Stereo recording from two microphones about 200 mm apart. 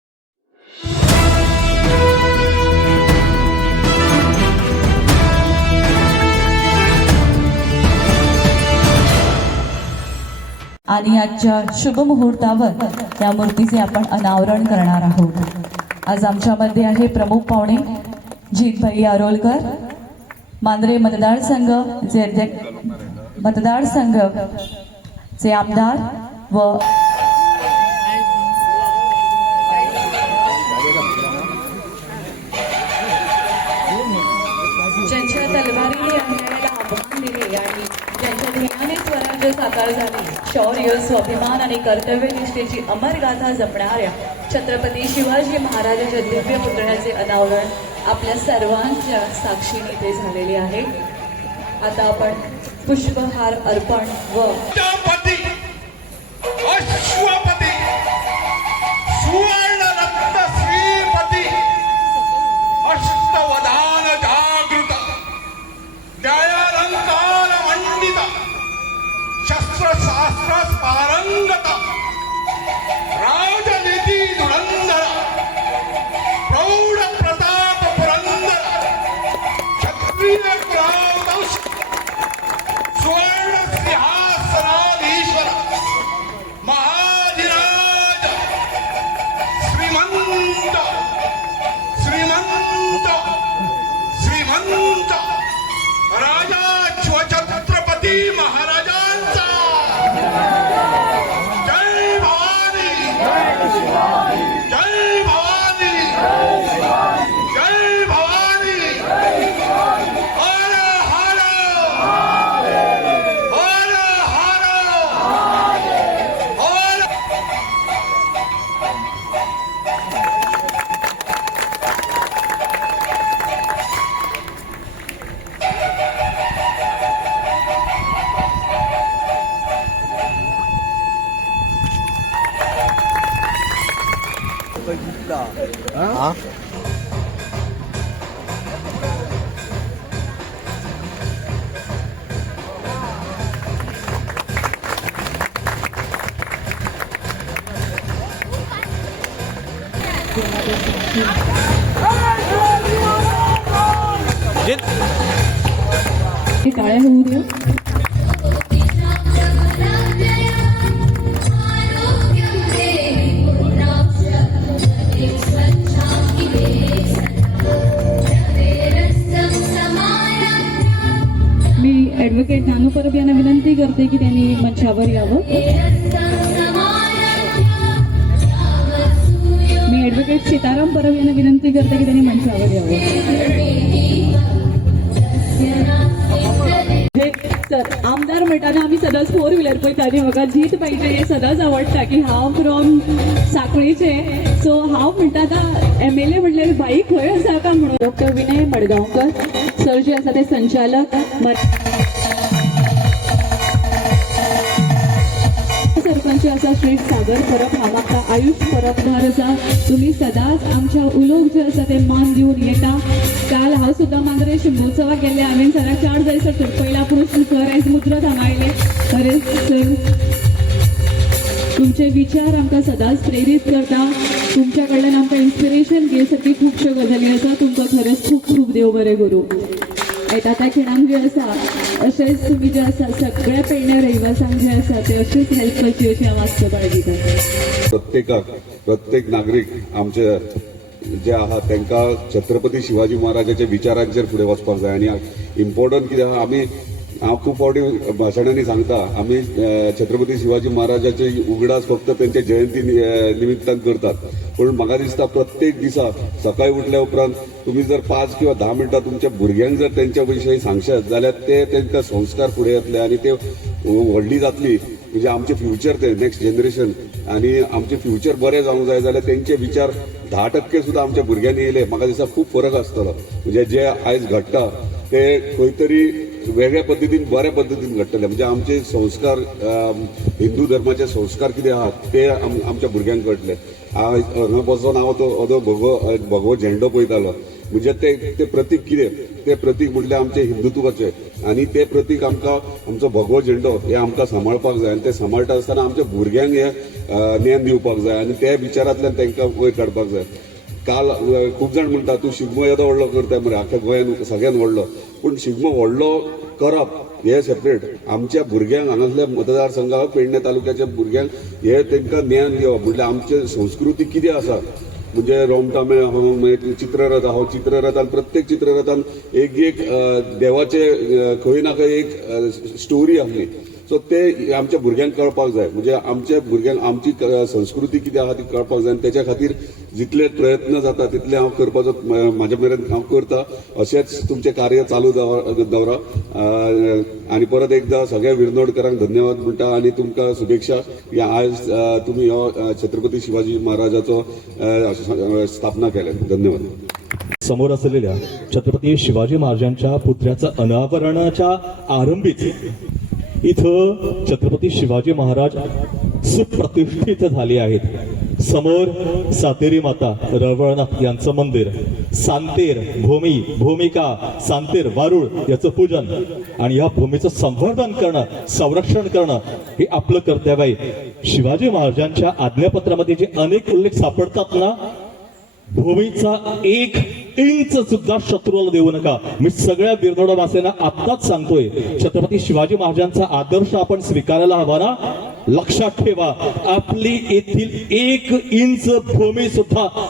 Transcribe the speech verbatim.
आणि आजच्या शुभ मुहूर्तावर या मूर्तीचे आपण अनावरण करणार आहोत। आज आमच्यामध्ये आहे प्रमुख पाहुणे जीतभाई आरोलकर, मांद्रे मतदारसंघ जे मतदारसंघचे आमदार व ज्यांच्या तलवारीने अन्यायाला आव्हान दिले आणि ज्यांच्या ध्येयाने स्वराज्य साकार झाले, शौर्य, स्वाभिमान आणि कर्तव्यनिष्ठेची अमर गाथा जपणाऱ्या छत्रपती शिवाजी महाराजांच्या दिव्य पुतळ्याचे अनावरण आपल्या सर्वांच्या साक्षीने ते झालेले आहे। आता आपण पुष्पहार अर्पण व अश्वपती सुवर्ण रत्न श्रीपती अष्टवधान जागृत न्यायालंकार मंडित शस्त्रशास्त्र पारंगत राजनीती धुरंधर प्रौढ प्रताप पुरंदर क्षत्रिय क्रांतवंश स्वर्ण सिंहासनाधीश्वर महाधिराज श्रीमंत श्रीमंत श्रीमंत राजा छत्रपती महाराजांचा जय भवानी जय भवानी जय भवानी हर हर हर हर हाँ? टाळ्या होऊ द्या। ॲडव्होकेट नानू परब यांना विनंती करते की त्यांनी मंचावर यावं। मी ॲडव्होकेट सीताराम परब यांना विनंती करते की त्यांनी मंचावर यावं। तर आमदार म्हणताना आम्ही सदांच फोर व्हिलर पळयता आनी म्हाका जीत पाहिजे सदांच आवडटा की हांव फ्रॉम साखळीचे, सो हांव म्हणटा एम एल ए म्हणल्यार बाई खंय आसा काय म्हणून डॉक्टर विनय मडगांवकर सर जे आसा ते संचालक सरपंच आसा श्री सागर परब हांव म्हाका आयुष परबदार आसा तुम्ही सदांच आमच्या उलोवक जे आसा ते मान दिवन येता काल हांव सुद्दां मांद्रे शिमगोत्सवाक गेल्ले हांवें सराक चार जायसर सर पयला पूण सर आयज मुजरत हांगा आयले अरे सर तुमचे विचार आमकां सदांच प्रेरीत करता तुमच्या कडल्यान आमकां इन्स्पिरेशन घेवसाठी खुबश्यो गजाली आसा तुमकां खरेंच खूब खूब देव बरें करूं येता त्या खिणाक जे आसा अशेंच तुमी जे आसा सगळ्या पेडण्या रहिवाशांक जे आसा ते अशेंच हेल्प करची अशी हांव आस्त बाळगिता प्रत्येकाक प्रत्येक नागरीक आमचे जे आहा तांकां छत्रपती शिवाजी महाराजाच्या विचारांचेर फुडें वचपाक जाय आनी इम्पॉर्टंट कितें आहा आमी हांव खूब फावटी भाशणांनी सांगता आमी छत्रपती शिवाजी महाराजाचे उगडास फक्त त्यांच्या जयंती निमित्तान करतात पण म्हाका दिसता प्रत्येक दिसा सकाळी उठल्या उपरांत तुम्ही जर पाच किंवा दहा मिनटां तुमच्या भुरग्यांक जर त्यांच्या विशयी सांगशात जाल्यार ते तांकां संस्कार फुडें येतले आनी ते व्हडली जातली म्हणजे आमचे फ्युचर ते नेक्स्ट जनरेशन आनी आमचे फ्युचर बरें जावंक जाय जाल्यार तेंचे विचार धा टक्के सुद्दां आमच्या भुरग्यांनी येयले म्हाका दिसता खूब फरक आसतलो म्हणजे जे आयज घडटा ते खंय तरी वेगळ्या पद्दतीन बऱ्या पद्दतीन घडटले म्हणजे आमचे संस्कार हिंदू धर्माचे संस्कार कितें आहात ते आमच्या भुरग्यांक कळटले हांगा बसून हांव तो अदो भगवो भगवो झेंडो पळयतालो म्हणजे ते ते प्रतीक कितें ते प्रतीक म्हटल्यार आमचे हिंदुत्वाचे आनी ते प्रतीक आमकां आमचो भगवो झेंडो हे आमकां सांबाळपाक जाय आनी ते सांबाळटा आसतना आमच्या भुरग्यांक हे ज्ञान दिवपाक जाय आनी त्या विचारांतल्यान तांकां वयर काडपाक जाय काल खूब जाण म्हणटा तूं शिगमो येदो व्हडलो करता मरे आख्या गोंयान सगळ्यान व्हडलो पूण शिगमो व्हडलो करप हे सेपरेट आमच्या भुरग्यांक हांगासल्या मतदारसंघाक पेडणे तालुक्याच्या भुरग्यांक हे तांकां ज्ञान दिवप म्हणजे आमचे संस्कृती कितें आसा म्हणजे रोमटामे हांव चित्ररथ हांव चित्ररथान प्रत्येक चित्ररथान एक एक देवाचे खंय ना खंय एक स्टोरी आसली सो ते आमच्या भुरग्यांक कळपाक जाय म्हणजे आमच्या भुरग्यांक आमची संस्कृती कितें आहा ती कळपाक जाय आनी तेच्या खातीर जितले प्रयत्न जाता तितले हांव करपाचो म्हाज्या मेरेन हांव करता अशेंच तुमचे कार्य चालू दवरा आनी परत एकदां सगळ्या विर्नोडकरांक धन्यवाद म्हणटा आनी तुमकां शुभेच्छा आयज तुमी हो छत्रपती शिवाजी महाराजाचो स्थापना केल्या धन्यवाद समोर असलेल्या छत्रपती शिवाजी महाराजांच्या पुतळ्याचं अनावरणाच्या आरंभीच इथं छत्रपती शिवाजी महाराज सुप्रतिष्ठित झाले आहेत समोर सातेरी माता रवळनाथ यांचं मंदिर सांतेर भूमी भूमिका सांतेर वारुळ याचं पूजन आणि या भूमीचं संवर्धन करणं संरक्षण करणं हे आपलं कर्तव्य आहे शिवाजी महाराजांच्या आज्ञापत्रामध्ये जे अनेक उल्लेख सापडतात ना भूमीचा एक इंच सुद्धा शत्रूला देऊ नका मी सगळ्या बिरदोडवासीयांना आत्ताच सांगतोय छत्रपती शिवाजी महाराजांचा आदर्श आपण स्वीकारायला हवा ना लक्षात ठेवा आपली येथील एक इंच भूमी सुद्धा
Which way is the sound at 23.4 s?
20° left (ahead or behind).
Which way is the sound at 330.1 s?
55° right (ahead or behind).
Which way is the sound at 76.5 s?
45° right (ahead or behind).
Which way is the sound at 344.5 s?
55° right (ahead or behind).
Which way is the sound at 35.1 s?
50° right (ahead or behind).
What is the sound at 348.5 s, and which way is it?
A man's voice, 40° right (ahead or behind).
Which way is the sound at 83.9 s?
45° right (ahead or behind).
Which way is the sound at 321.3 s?
55° right (ahead or behind).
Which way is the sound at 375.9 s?
40° right (ahead or behind).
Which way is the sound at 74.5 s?
45° right (ahead or behind).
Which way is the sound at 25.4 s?
15° left (ahead or behind).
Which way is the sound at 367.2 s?
40° right (ahead or behind).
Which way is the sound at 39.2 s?
55° right (ahead or behind).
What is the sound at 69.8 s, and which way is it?
Music, 40° right (ahead or behind).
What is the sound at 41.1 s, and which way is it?
Speech, 45° right (ahead or behind).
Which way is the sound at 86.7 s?
45° right (ahead or behind).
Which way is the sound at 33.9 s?
30° right (ahead or behind).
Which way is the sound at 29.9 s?
30° right (ahead or behind).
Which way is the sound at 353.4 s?
40° right (ahead or behind).